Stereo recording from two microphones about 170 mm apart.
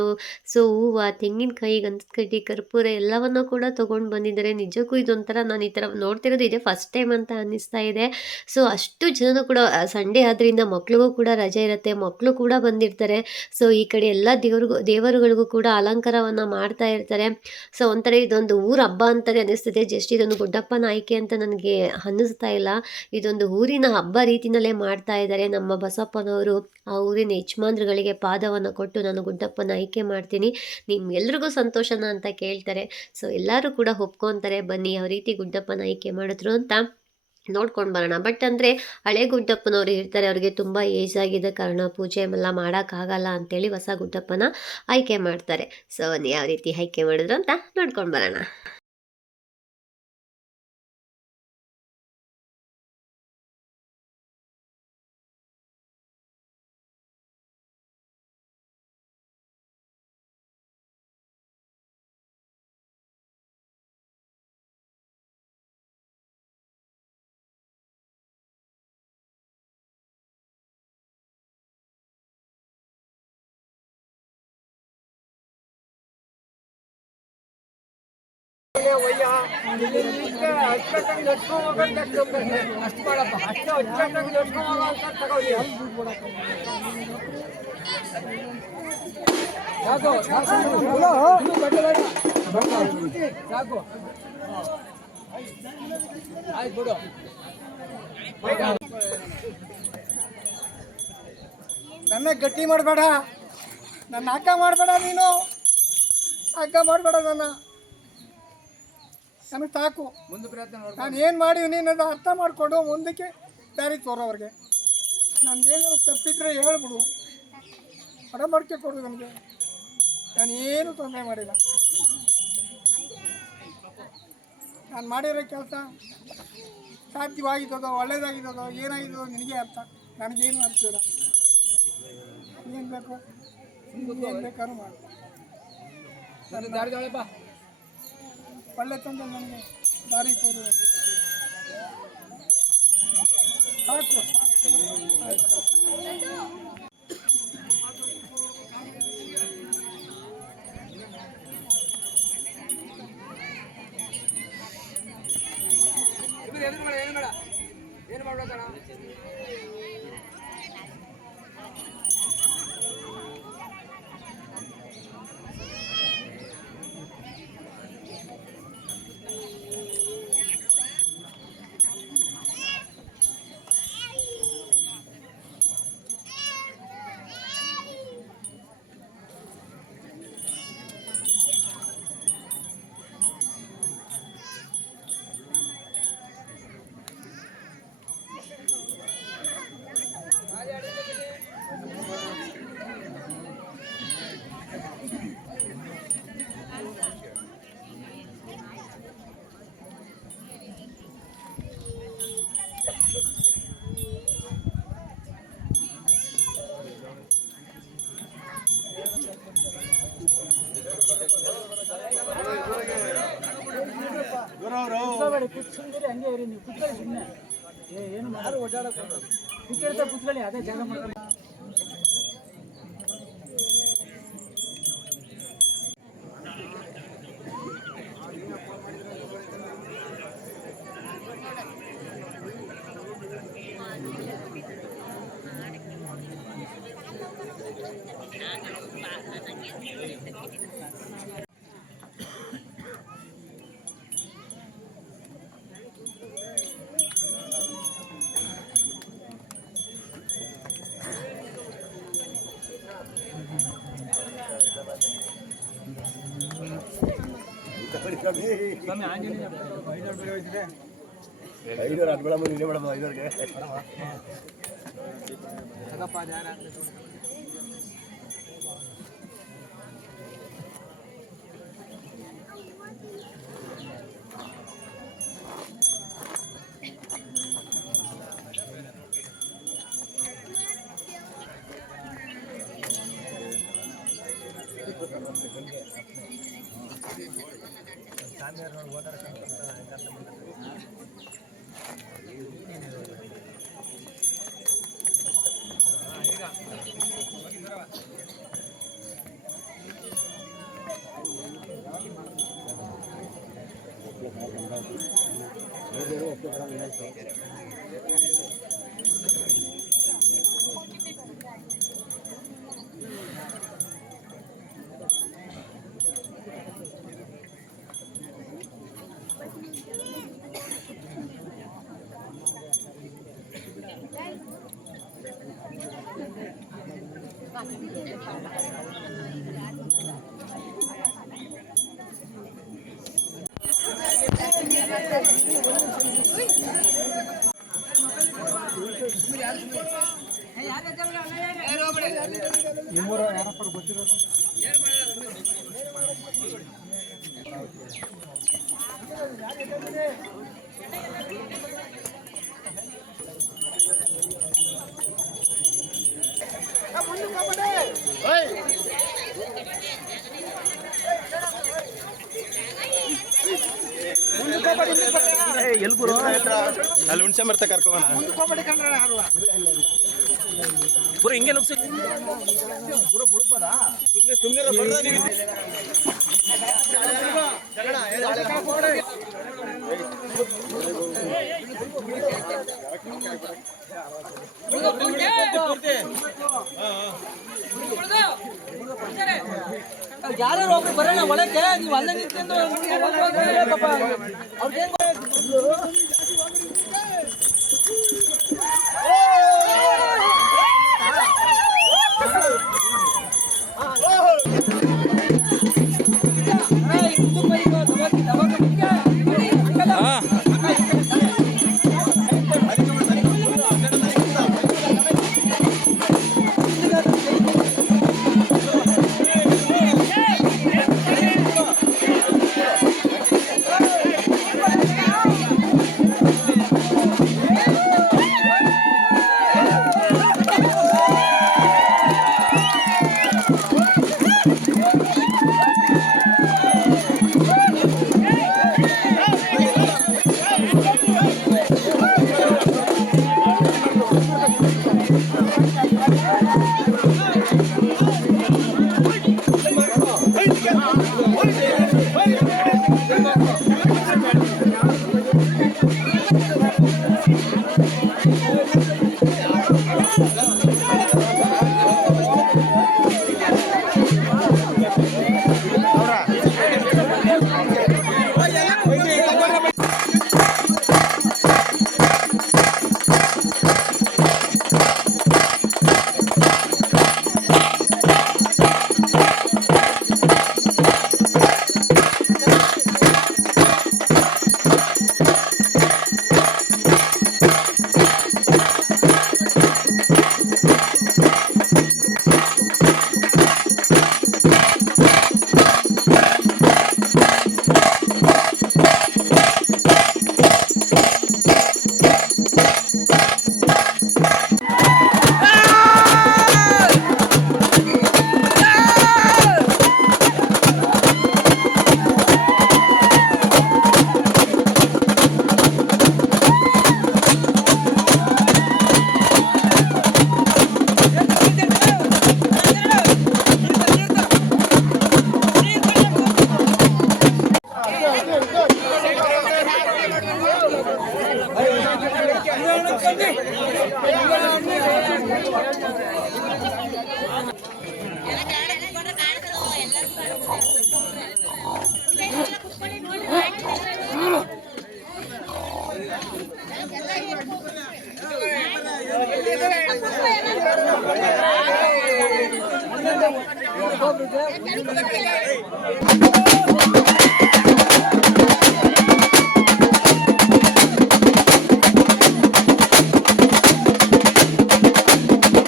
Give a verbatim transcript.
So ಹೂವು, ತೆಂಗಿನಕಾಯಿ, ಗಂಧದ ಕಡ್ಡಿ, ಕರ್ಪೂರ ಎಲ್ಲವನ್ನೂ ಕೂಡ ತೊಗೊಂಡು ಬಂದಿದ್ದಾರೆ. ನಿಜಕ್ಕೂ ಇದೊಂಥರ ನಾನು ಈ ಥರ ನೋಡ್ತಿರೋದು ಇದೇ ಫಸ್ಟ್ ಟೈಮ್ ಅಂತ ಅನ್ನಿಸ್ತಾ ಇದೆ. ಸೊ ಅಷ್ಟು ಜನನು ಕೂಡ ಸಂಡೇ ಆದ್ರಿಂದ ಮಕ್ಳಿಗೂ ಕೂಡ ರಜೆ ಇರುತ್ತೆ, ಮಕ್ಕಳು ಕೂಡ ಬಂದಿರ್ತಾರೆ. ಸೊ ಈ ಕಡೆ ಎಲ್ಲ ದೇವ್ರಿಗೂ ದೇವರುಗಳಿಗೂ ಕೂಡ ಅಲಂಕಾರವನ್ನು ಮಾಡ್ತಾ ಇರ್ತಾರೆ. ಸೊ ಒಂಥರ ಇದೊಂದು ಊರ ಹಬ್ಬ ಅಂತಲೇ ಅನ್ನಿಸ್ತದೆ. ಜಸ್ಟ್ ಇದೊಂದು ಗುಡ್ಡಪ್ಪನ ಆಯ್ಕೆ ಅಂತ ನನಗೆ ಅನ್ನಿಸ್ತಾ ಇಲ್ಲ, ಇದೊಂದು ಊರಿನ ಹಬ್ಬ ರೀತಿಯಲ್ಲೇ ಮಾಡ್ತಾ ಇದ್ದಾರೆ. ನಮ್ಮ ಬಸಪ್ಪನವರು ಆ ಊರಿನ ಯಜಮಾನ್ರುಗಳಿಗೆ ಪಾದವನ್ನು ಕೊಟ್ಟು ನಾನು ಗುಡ್ಡಪ್ಪನ ಆಯ್ಕೆ ಮಾಡ್ತೀನಿ, ನಿಮ್ಗೆಲ್ರಿಗೂ ಸಂತೋಷನ ಅಂತ ಕೇಳ್ತಾರೆ. ಸೊ ಎಲ್ಲರೂ ಕೂಡ ಒಪ್ಕೊತಾರೆ, ಬನ್ನಿ ಯಾವ ರೀತಿ ಗುಡ್ಡಪ್ಪನ ಆಯ್ಕೆ ಮಾಡಿದ್ರು ಅಂತ ನೋಡ್ಕೊಂಡು ಬರೋಣ. ಬಟ್ ಅಂದರೆ ಹಳೆ ಗುಡ್ಡಪ್ಪನವ್ರು ಇರ್ತಾರೆ, ಅವ್ರಿಗೆ ತುಂಬ ಏಜ್ ಆಗಿದ್ದ ಕಾರಣ ಪೂಜೆ ಎಲ್ಲ ಮಾಡೋಕ್ಕಾಗಲ್ಲ ಅಂತೇಳಿ ಹೊಸ ಗುಡ್ಡಪ್ಪನ ಆಯ್ಕೆ ಮಾಡ್ತಾರೆ. ಸೊ ಯಾವ ರೀತಿ ಆಯ್ಕೆ ಮಾಡಿದ್ರು ಅಂತ ನೋಡ್ಕೊಂಡು ಬರೋಣ. ಅಚ್ಚಂಗೆ ಅಷ್ಟು ಮಾಡಪ್ಪ, ಅಷ್ಟು ಅಚ್ಚಂಗೆ ನಡ್ಸ್ಕೊಂಡು ಅಂತ ತಗೊಳ್ಳಿ. ಸಾಕು ಸಾಕು ಆಯ್ತು ಬಿಡು. ನನ್ನ ಗಟ್ಟಿ ಮಾಡಬೇಡ, ನನ್ನ ಅಕ್ಕ ಮಾಡಬೇಡ, ನೀನು ಅಕ್ಕ ಮಾಡಬೇಡ, ನನ್ನ ನನಗೆ ಸಾಕು. ಮುಂದೆ ಪ್ರಯತ್ನ ನಾನು ಏನು ಮಾಡಿವ್ನಿ ನನ್ನ ಅರ್ಥ ಮಾಡಿಕೊಂಡು ಮುಂದಕ್ಕೆ ದಾರಿ ತೋರೋವ್ರಿಗೆ. ನಾನು ಏನಾದ್ರು ತಪ್ಪಿದ್ರೆ ಹೇಳ್ಬಿಡು, ಹಡ ಮಾಡ್ಕೆ ಕೊಡು ನನಗೆ. ನಾನು ಏನು ತೊಂದರೆ ಮಾಡಿಲ್ಲ, ನಾನು ಮಾಡಿರೋ ಕೆಲಸ ಸಾಧ್ಯವಾಗಿದ್ದದೋ ಒಳ್ಳೇದಾಗಿದ್ದದೋ ಏನಾಗಿದ್ದದೋ ನಿನಗೆ ಅರ್ಥ, ನನಗೇನು ಅರ್ಥ. ಏನು ಬೇಕು ಏನು ಬೇಕಾದ್ರೂ ಮಾಡು, ನನ್ನ ದಾರಿ ತೊಳೆಪ್ಪ, ಒಳ್ಳೆ ತಂದೆ ನನಗೆ ದಾರಿ ತೋರು ಸಾಕು. ಏನು ಬೇಡ ಏನು ಬೇಡ ಏನು ಮಾಡ್ಬೇಕಣ. ಕುತ್ಕೊಂಡಿರಿ ಹಂಗೆ ಇರಿ, ನೀವು ಕುತ್ಕೊಳ್ಳಿ ಸುಮ್ಮನೆ, ಏನು ಯಾರು ಓಡಾಡಕ್ಕೆ ಕುತ್ಕೊಳ್ತಾ ಕುತ್ಕೊಳ್ಳಿ, ಅದೇ ಜಾಗ ಮಾಡ್ಕೊಳ್ಳಿ. ಐನೂರು ಹತ್ತು ಬೇಡ ಮುಂದೆ ಮೇಡಮ್ ಐನೂರಿಗೆ ನಿಮ್ಮೂರ ಯಾರಪ್ಪ ಗೊತ್ತಿರೋದು ಎಲ್ಲಿ ಗುರು ಅಲ್ಲಿ ಹುಣಸೆ ಮರ್ತ ಕರ್ಕೋಣ ಪೂರ ಹಿಂಗೆ ನುಗ್ಸಿ ಸುಮ್ಮನೆ ಸುಮ್ಮನೆ ಯಾರು ಒಬ್ರು ಬರೋಣ ಒಳಕ್ಕೆ ನೀವು ಅಲ್ಲೇ ನಿಂತ್ಕೊಂಡು ಅವ್ರಿಗೆ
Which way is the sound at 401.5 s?
45° left (ahead or behind).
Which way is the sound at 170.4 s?
65° left (ahead or behind).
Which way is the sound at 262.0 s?
45° right (ahead or behind).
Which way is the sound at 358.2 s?
60° left (ahead or behind).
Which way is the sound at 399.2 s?
45° left (ahead or behind).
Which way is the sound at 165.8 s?
60° left (ahead or behind).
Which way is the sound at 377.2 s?
65° left (ahead or behind).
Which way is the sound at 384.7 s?
85° left.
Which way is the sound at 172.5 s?
40° left (ahead or behind).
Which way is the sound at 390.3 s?
5° left (ahead or behind).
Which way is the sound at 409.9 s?
10° left (ahead or behind).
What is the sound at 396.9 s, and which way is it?
Jingle bell, 50° left (ahead or behind).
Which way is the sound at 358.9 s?
65° left (ahead or behind).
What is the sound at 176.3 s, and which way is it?
Children playing, 25° left (ahead or behind).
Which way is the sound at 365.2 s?
20° left (ahead or behind).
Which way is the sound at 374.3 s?
40° left (ahead or behind).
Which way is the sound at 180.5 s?
25° left (ahead or behind).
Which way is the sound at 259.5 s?
35° right (ahead or behind).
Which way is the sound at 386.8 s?
75° left (ahead or behind).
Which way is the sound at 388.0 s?
90° left.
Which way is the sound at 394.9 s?
Centre (ahead or behind).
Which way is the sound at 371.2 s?
35° left (ahead or behind).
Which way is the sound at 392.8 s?
75° left (ahead or behind).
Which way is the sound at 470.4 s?
15° left (ahead or behind).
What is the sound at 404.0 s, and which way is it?
Livestock, 50° left (ahead or behind).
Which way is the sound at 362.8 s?
75° left (ahead or behind).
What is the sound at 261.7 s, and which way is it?
Speech, 25° right (ahead or behind).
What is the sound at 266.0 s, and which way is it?
Speech, 20° right (ahead or behind).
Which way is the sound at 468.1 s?
90° left.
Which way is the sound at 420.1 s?
50° left (ahead or behind).